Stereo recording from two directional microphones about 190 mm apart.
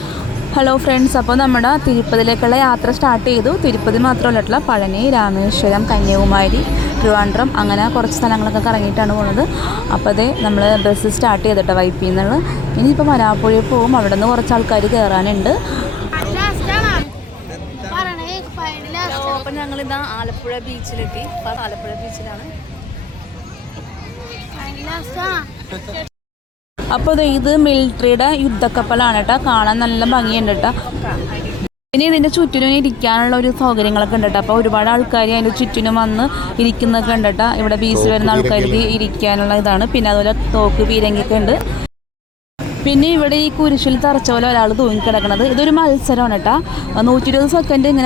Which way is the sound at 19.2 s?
10° left (ahead or behind).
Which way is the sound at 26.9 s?
35° left (ahead or behind).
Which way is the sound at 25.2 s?
20° right (ahead or behind).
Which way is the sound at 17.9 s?
5° right (ahead or behind).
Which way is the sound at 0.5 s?
30° left (ahead or behind).